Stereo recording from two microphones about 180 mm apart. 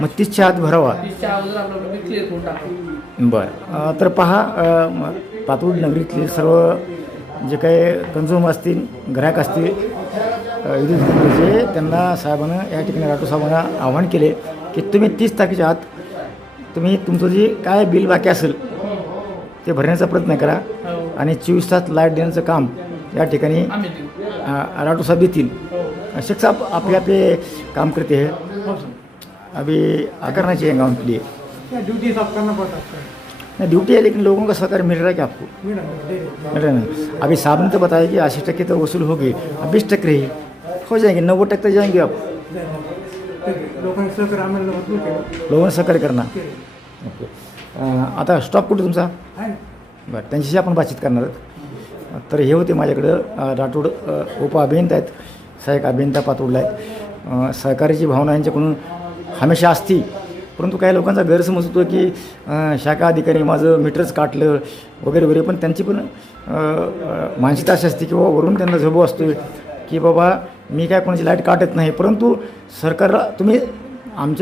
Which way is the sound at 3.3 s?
5° left (ahead or behind).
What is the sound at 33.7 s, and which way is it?
Speech, 5° left (ahead or behind).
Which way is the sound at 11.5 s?
Centre (ahead or behind).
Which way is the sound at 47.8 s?
20° right (ahead or behind).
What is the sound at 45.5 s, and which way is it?
Speech, centre (ahead or behind).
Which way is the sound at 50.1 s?
Centre (ahead or behind).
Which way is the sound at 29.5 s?
5° left (ahead or behind).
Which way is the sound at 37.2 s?
Centre (ahead or behind).